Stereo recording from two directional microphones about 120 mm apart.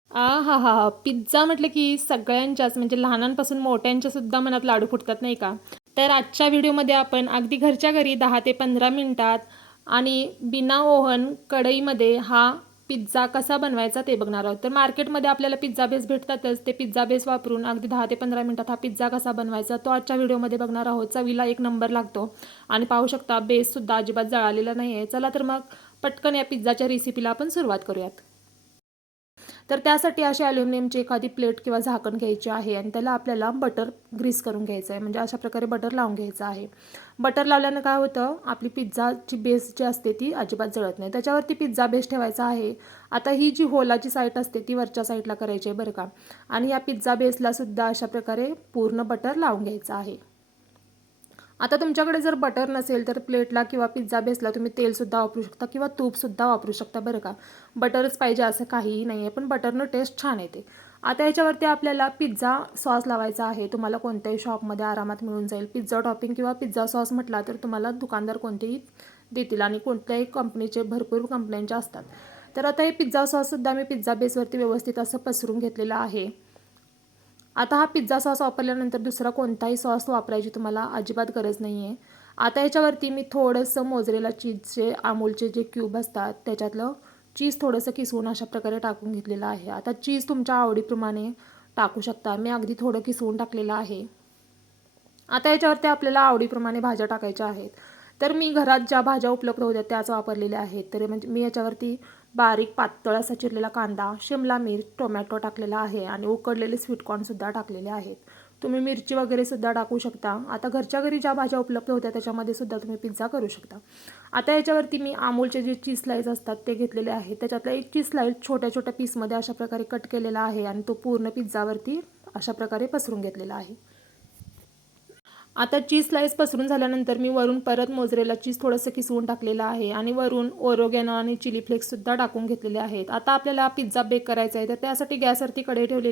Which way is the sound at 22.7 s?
40° right (ahead or behind).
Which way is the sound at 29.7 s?
30° right (ahead or behind).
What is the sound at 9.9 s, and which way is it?
A woman's voice, 35° right (ahead or behind).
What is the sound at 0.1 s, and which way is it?
A woman's voice, 45° right (ahead or behind).